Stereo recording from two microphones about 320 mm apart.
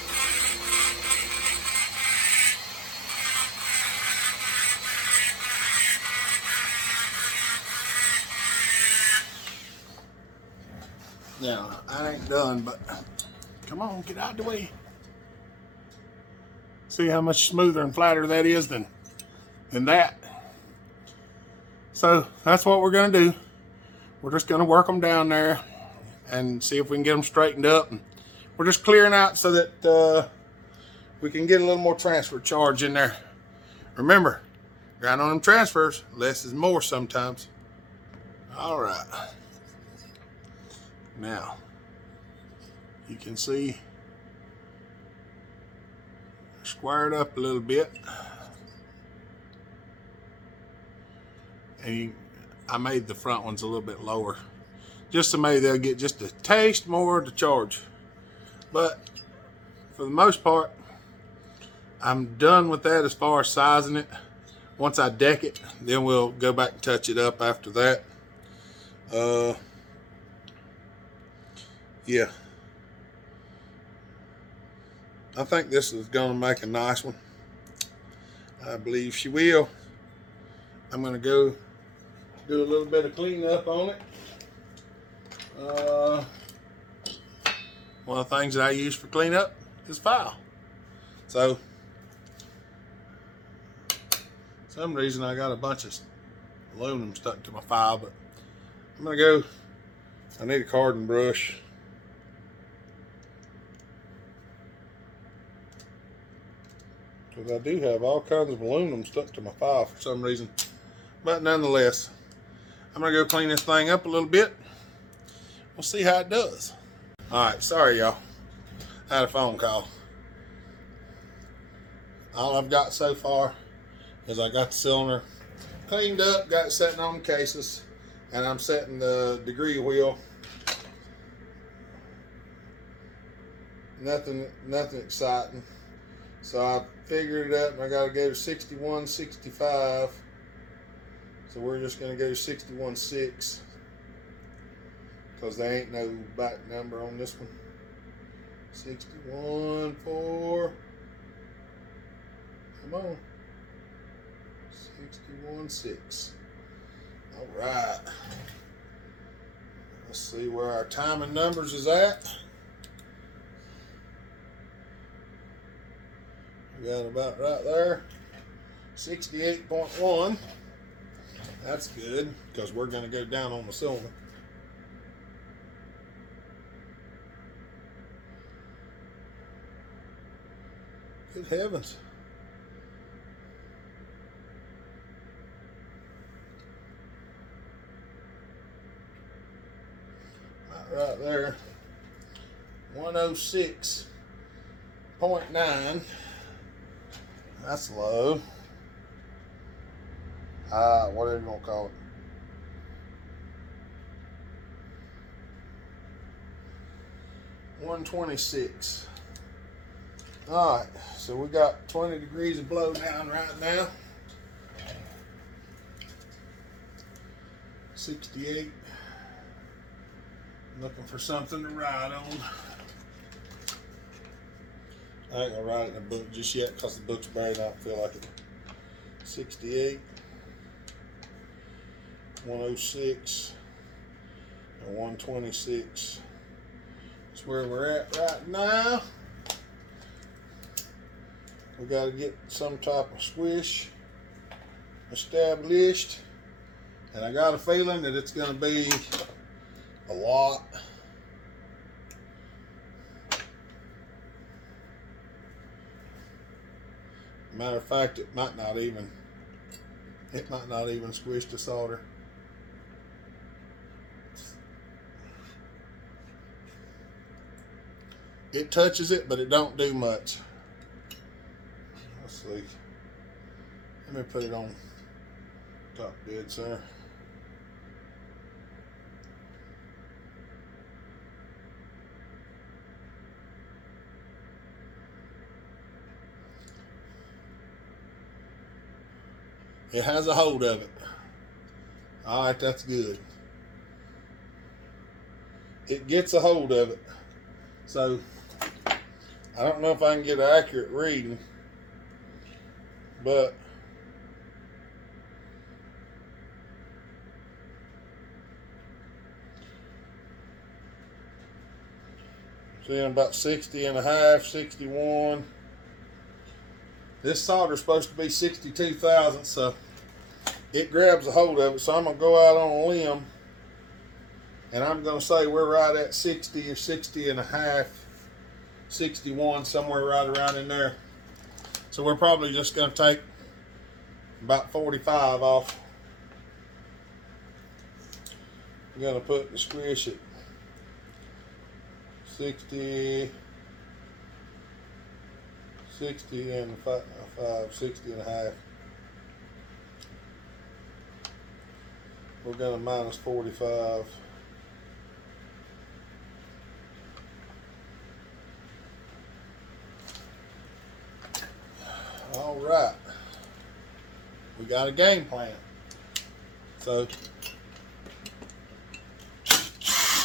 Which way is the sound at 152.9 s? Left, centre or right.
Centre.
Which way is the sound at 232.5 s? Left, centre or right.
Centre.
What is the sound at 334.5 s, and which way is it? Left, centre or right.
Speech, centre.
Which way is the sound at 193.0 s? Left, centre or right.
Centre.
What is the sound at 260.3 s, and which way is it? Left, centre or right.
Speech, centre.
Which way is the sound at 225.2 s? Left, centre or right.
Centre.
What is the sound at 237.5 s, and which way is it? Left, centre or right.
Speech, centre.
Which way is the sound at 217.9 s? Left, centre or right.
Centre.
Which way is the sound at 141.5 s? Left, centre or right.
Centre.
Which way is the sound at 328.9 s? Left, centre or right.
Centre.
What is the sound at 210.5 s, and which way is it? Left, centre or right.
Speech, centre.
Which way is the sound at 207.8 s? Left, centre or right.
Centre.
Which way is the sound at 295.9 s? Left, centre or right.
Centre.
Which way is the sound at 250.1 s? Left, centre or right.
Centre.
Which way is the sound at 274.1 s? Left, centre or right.
Centre.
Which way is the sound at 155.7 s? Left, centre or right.
Centre.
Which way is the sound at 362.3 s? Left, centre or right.
Centre.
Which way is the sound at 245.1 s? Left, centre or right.
Centre.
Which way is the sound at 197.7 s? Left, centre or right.
Centre.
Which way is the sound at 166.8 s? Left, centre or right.
Centre.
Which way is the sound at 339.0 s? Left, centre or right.
Centre.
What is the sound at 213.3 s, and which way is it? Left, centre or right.
Speech, right.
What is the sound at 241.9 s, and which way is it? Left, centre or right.
Speech, centre.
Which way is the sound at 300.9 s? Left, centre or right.
Centre.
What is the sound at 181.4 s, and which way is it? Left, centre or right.
Speech, centre.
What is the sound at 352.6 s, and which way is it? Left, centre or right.
Speech, centre.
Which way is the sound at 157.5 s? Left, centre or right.
Centre.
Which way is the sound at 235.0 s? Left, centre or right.
Centre.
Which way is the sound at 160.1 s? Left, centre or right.
Centre.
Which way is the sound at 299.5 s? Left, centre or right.
Centre.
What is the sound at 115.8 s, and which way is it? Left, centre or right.
Speech, centre.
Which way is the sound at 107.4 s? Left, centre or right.
Centre.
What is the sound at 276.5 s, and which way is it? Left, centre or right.
Speech, centre.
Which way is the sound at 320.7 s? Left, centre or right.
Centre.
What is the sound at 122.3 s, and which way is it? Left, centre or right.
Speech, centre.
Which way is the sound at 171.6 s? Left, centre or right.
Centre.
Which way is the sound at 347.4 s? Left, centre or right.
Centre.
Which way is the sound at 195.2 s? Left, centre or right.
Centre.